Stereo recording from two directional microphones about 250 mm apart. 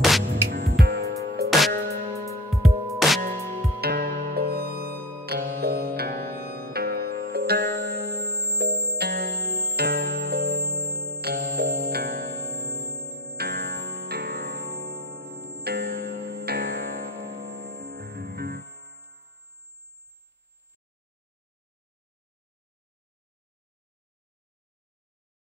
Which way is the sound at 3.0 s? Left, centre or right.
Centre.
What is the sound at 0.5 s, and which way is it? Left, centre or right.
Music, right.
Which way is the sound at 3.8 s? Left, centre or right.
Right.